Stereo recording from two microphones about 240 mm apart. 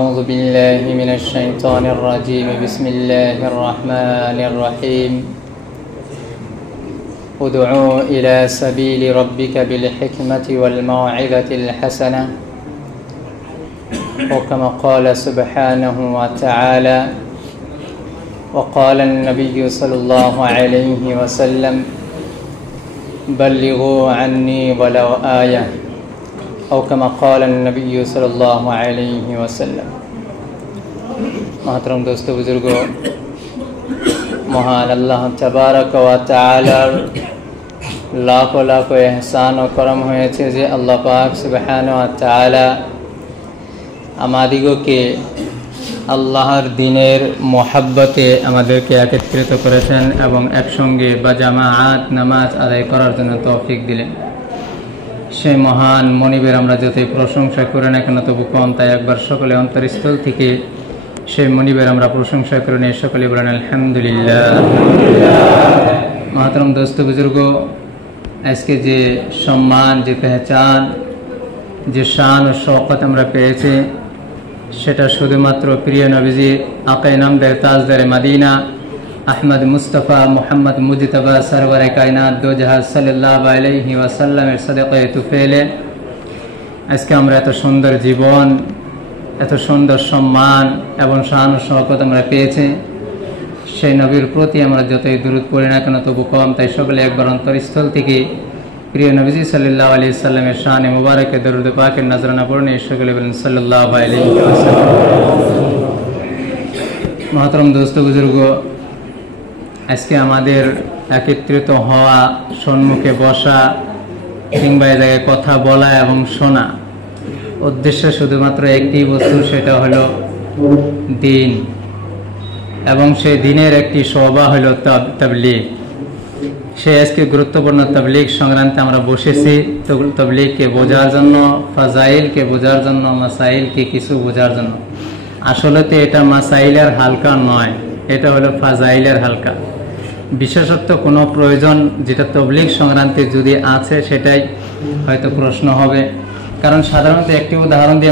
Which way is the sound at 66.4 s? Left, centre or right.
Right.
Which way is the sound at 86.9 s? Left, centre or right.
Right.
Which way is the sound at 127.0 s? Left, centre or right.
Right.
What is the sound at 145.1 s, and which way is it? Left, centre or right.
A man's voice, right.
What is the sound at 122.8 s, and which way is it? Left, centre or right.
A man's voice, right.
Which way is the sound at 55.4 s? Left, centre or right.
Right.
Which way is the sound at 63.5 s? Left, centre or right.
Right.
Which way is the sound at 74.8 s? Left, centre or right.
Right.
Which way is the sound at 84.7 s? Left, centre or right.
Right.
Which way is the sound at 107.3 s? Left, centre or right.
Right.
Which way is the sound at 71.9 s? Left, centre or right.
Right.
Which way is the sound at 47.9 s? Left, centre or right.
Right.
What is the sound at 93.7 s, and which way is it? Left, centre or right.
Speech, right.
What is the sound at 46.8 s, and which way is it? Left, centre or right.
Speech, right.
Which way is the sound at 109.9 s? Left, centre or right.
Right.